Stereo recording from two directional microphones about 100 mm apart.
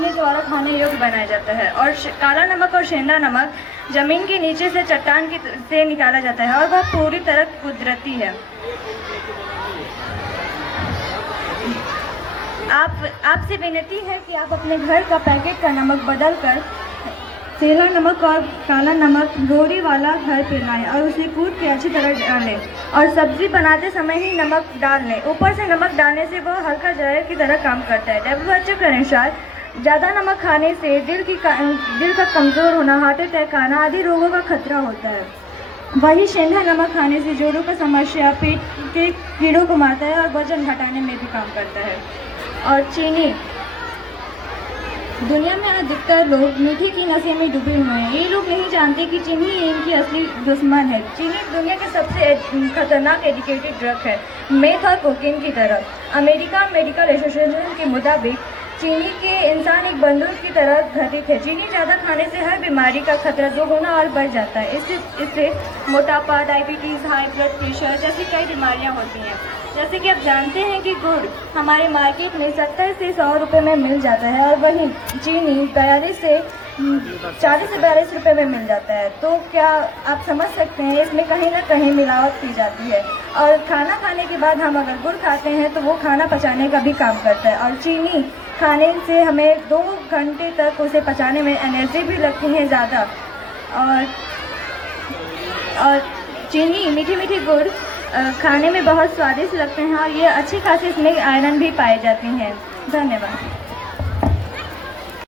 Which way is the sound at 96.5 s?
Centre (ahead or behind).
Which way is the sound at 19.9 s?
35° right (ahead or behind).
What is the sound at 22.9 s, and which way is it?
A woman's voice, 15° right (ahead or behind).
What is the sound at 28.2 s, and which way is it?
A woman's voice, 20° right (ahead or behind).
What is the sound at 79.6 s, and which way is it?
A woman's voice, 35° right (ahead or behind).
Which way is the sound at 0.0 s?
35° right (ahead or behind).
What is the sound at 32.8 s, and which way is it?
A woman's voice, 30° right (ahead or behind).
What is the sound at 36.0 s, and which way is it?
A woman's voice, 35° right (ahead or behind).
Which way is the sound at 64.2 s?
25° right (ahead or behind).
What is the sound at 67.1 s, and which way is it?
A woman's voice, 60° right (ahead or behind).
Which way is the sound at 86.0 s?
25° right (ahead or behind).